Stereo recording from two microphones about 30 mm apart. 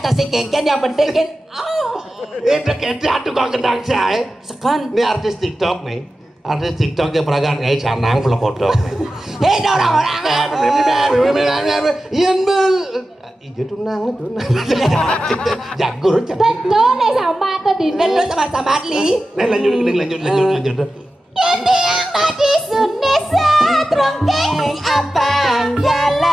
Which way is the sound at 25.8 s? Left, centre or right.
Centre.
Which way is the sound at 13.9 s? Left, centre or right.
Centre.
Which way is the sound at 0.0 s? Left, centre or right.
Centre.